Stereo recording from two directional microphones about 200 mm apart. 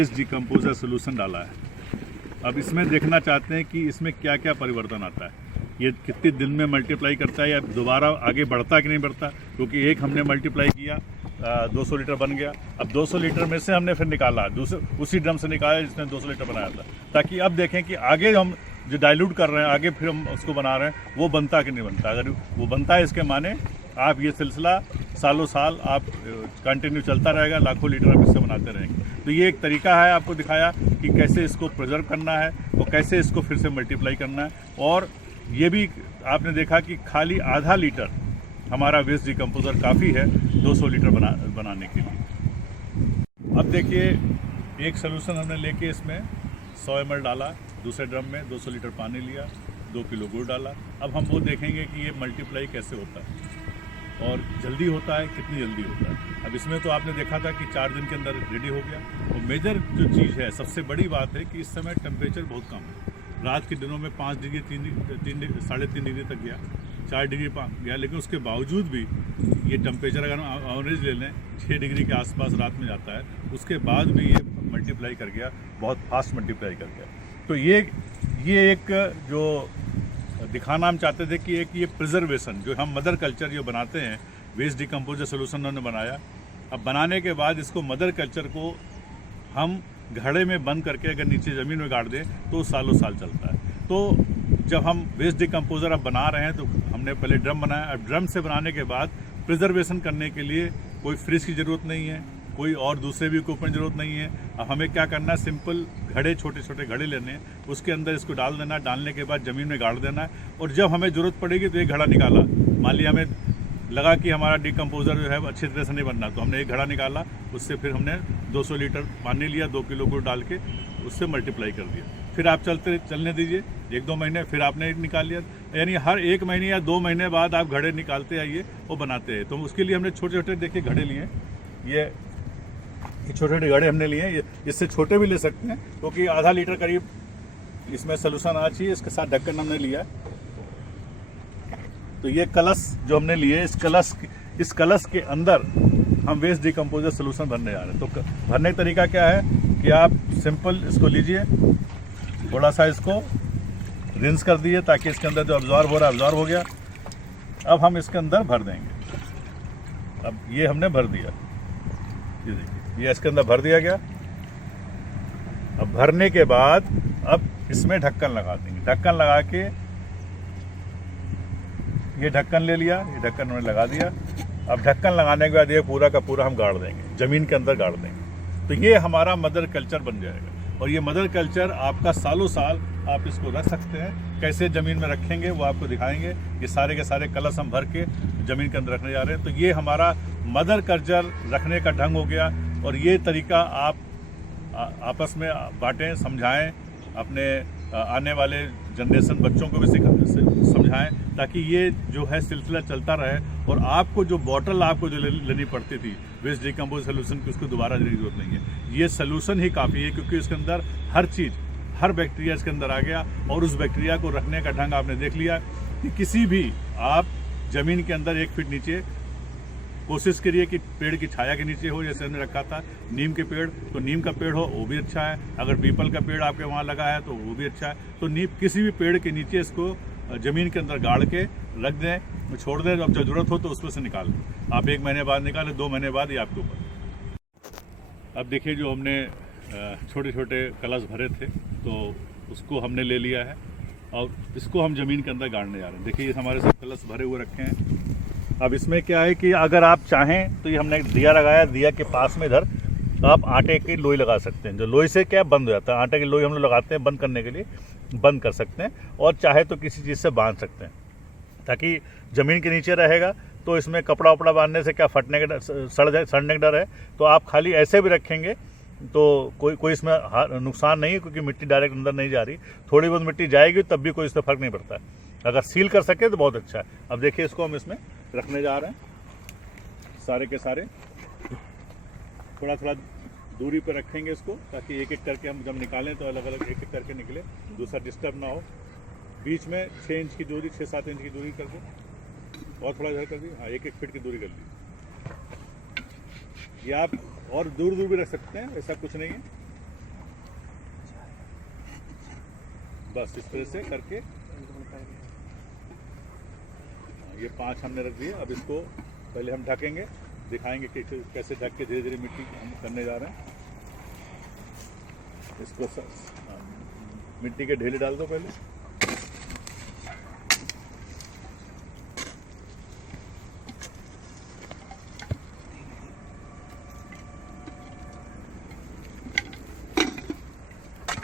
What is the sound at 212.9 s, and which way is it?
Speech, 5° left (ahead or behind).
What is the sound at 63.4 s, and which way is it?
Speech, centre (ahead or behind).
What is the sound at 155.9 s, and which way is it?
Speech, 5° left (ahead or behind).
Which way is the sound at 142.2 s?
20° left (ahead or behind).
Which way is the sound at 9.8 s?
30° right (ahead or behind).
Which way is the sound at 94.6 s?
Centre (ahead or behind).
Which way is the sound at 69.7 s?
Centre (ahead or behind).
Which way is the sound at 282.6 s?
40° right (ahead or behind).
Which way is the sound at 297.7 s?
40° right (ahead or behind).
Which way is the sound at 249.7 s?
10° left (ahead or behind).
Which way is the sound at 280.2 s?
25° right (ahead or behind).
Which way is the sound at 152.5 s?
15° left (ahead or behind).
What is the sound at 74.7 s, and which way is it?
Speech, 10° left (ahead or behind).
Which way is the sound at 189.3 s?
5° left (ahead or behind).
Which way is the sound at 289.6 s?
35° right (ahead or behind).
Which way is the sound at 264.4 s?
5° left (ahead or behind).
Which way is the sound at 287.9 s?
30° right (ahead or behind).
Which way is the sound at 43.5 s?
5° left (ahead or behind).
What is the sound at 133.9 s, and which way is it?
Speech, 40° left (ahead or behind).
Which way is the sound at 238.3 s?
5° left (ahead or behind).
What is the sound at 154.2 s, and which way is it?
Speech, 20° left (ahead or behind).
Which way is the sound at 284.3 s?
30° right (ahead or behind).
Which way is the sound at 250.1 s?
25° left (ahead or behind).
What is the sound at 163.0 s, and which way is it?
Speech, 25° left (ahead or behind).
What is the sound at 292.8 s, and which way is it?
Speech, 25° right (ahead or behind).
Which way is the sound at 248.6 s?
15° right (ahead or behind).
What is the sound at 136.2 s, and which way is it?
Speech, 30° left (ahead or behind).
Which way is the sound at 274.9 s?
20° left (ahead or behind).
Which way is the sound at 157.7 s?
15° left (ahead or behind).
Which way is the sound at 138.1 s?
25° left (ahead or behind).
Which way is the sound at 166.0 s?
5° left (ahead or behind).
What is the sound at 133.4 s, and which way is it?
Speech, 20° left (ahead or behind).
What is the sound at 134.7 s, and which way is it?
Speech, 20° left (ahead or behind).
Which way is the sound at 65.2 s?
Centre (ahead or behind).